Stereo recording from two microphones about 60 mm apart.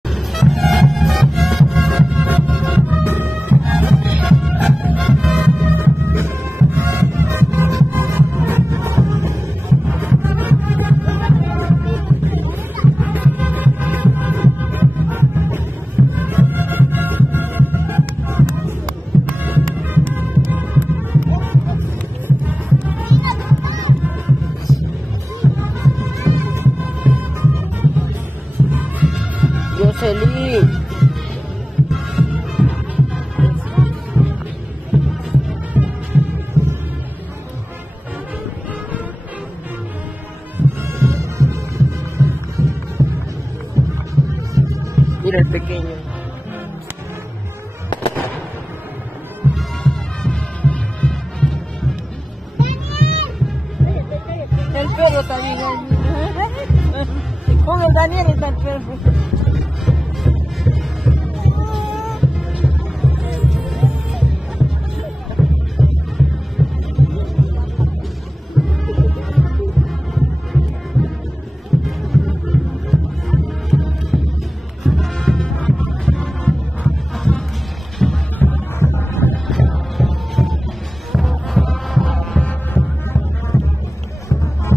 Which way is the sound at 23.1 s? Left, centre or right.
Right.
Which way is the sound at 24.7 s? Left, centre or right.
Left.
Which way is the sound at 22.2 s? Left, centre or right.
Right.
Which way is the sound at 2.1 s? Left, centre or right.
Right.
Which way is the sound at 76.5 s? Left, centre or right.
Centre.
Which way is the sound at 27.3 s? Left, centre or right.
Right.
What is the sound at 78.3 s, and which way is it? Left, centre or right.
Music, left.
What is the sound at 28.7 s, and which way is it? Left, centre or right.
Music, right.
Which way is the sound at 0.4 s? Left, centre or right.
Centre.